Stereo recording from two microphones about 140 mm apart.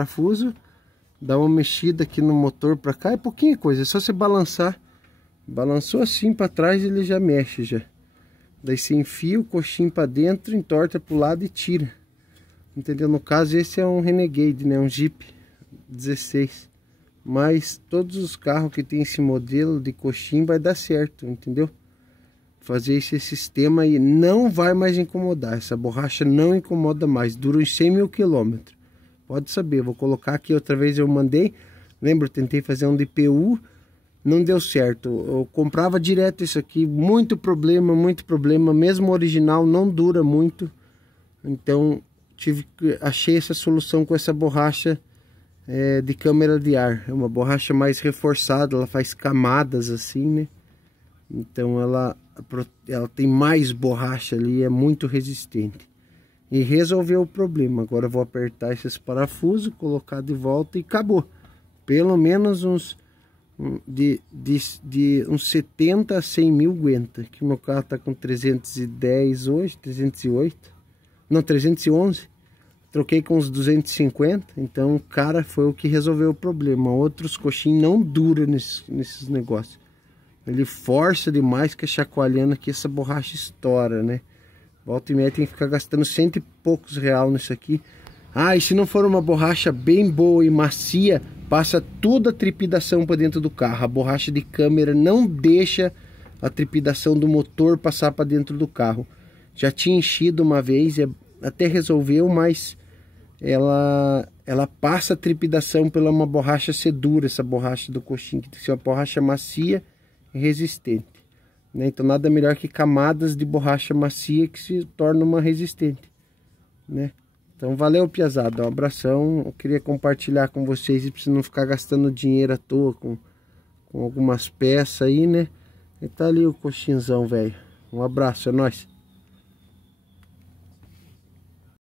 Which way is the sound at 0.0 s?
20° left (ahead or behind).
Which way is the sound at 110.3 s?
10° left (ahead or behind).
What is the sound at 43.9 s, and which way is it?
Speech, 20° left (ahead or behind).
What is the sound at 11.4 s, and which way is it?
Speech, 20° left (ahead or behind).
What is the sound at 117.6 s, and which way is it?
Speech, 10° left (ahead or behind).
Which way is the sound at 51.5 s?
20° left (ahead or behind).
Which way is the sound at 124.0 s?
15° left (ahead or behind).